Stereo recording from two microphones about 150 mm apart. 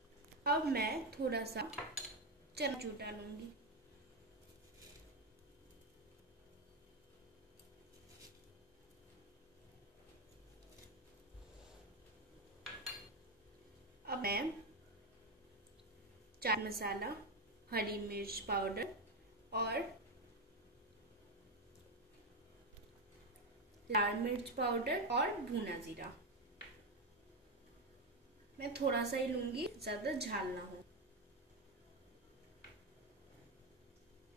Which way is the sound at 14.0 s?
90° right.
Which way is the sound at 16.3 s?
90° right.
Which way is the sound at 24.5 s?
90° right.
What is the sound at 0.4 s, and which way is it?
Speech, 90° right.